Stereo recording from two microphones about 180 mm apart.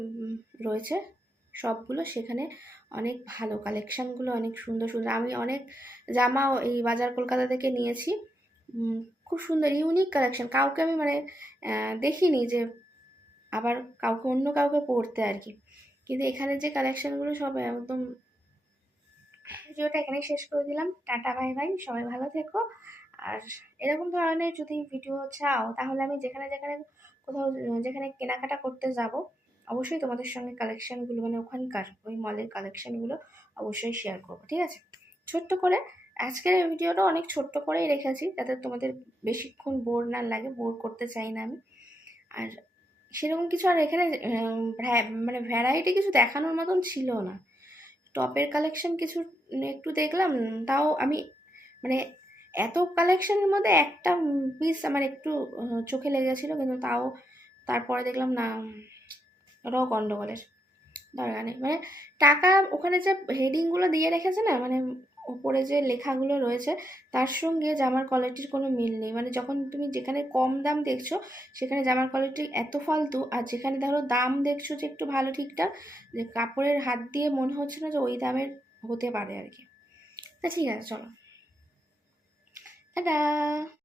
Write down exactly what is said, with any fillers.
রয়েছে সবগুলো, সেখানে অনেক ভালো কালেকশানগুলো, অনেক সুন্দর সুন্দর। আমি অনেক জামাও এই বাজার কলকাতা থেকে নিয়েছি, খুব সুন্দর ইউনিক কালেকশান। কাউকে আমি মানে দেখিনি যে আবার কাউকে অন্য কাউকে পরতে আর কি, কিন্তু এখানে যে কালেকশানগুলো সব একদম। ভিডিওটা এখানে শেষ করে দিলাম। টাটা বাই বাই, সবাই ভালো থেকো। আর এরকম ধরনের যদি ভিডিও চাও তাহলে আমি যেখানে যেখানে কোথাও যেখানে কেনাকাটা করতে যাব অবশ্যই তোমাদের সঙ্গে কালেকশানগুলো মানে ওখানকার ওই মলের কালেকশানগুলো অবশ্যই শেয়ার করবো, ঠিক আছে। ছোট্ট করে আজকের এই ভিডিওটা অনেক ছোট্ট করেই রেখেছি যাতে তোমাদের বেশিক্ষণ বোর না লাগে, বোর করতে চাই না আমি। আর সেরকম কিছু আর এখানে মানে ভ্যারাইটি কিছু দেখানোর মতন ছিল না। টপের কালেকশান কিছু একটু দেখলাম, তাও আমি মানে এত কালেকশানের মধ্যে একটা পিস আমার একটু চোখে লেগেছিলো, কিন্তু তাও তারপরে দেখলাম না র গন্ডগোলের দরকার নেই। মানে টাকা ওখানে যে হেডিংগুলো দিয়ে রেখেছে না, মানে উপরে যে লেখাগুলো রয়েছে তার সঙ্গে জামার কোয়ালিটির কোনো মিল নেই। মানে যখন তুমি যেখানে কম দাম দেখছো সেখানে জামার কোয়ালিটি এত ফালতু, আর যেখানে ধরো দাম দেখছো যে একটু ভালো ঠিকঠাক, যে কাপড়ের হাত দিয়ে মনে হচ্ছে না যে ওই দামের হতে পারে আর কি। তা ঠিক আছে, চলো টাটা।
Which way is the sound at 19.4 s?
10° right (ahead or behind).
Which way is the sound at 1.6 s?
15° right (ahead or behind).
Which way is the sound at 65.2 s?
5° right (ahead or behind).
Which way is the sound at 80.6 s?
20° right (ahead or behind).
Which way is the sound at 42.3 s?
15° right (ahead or behind).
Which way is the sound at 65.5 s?
20° right (ahead or behind).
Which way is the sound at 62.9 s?
20° right (ahead or behind).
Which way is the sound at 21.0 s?
10° right (ahead or behind).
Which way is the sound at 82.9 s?
15° right (ahead or behind).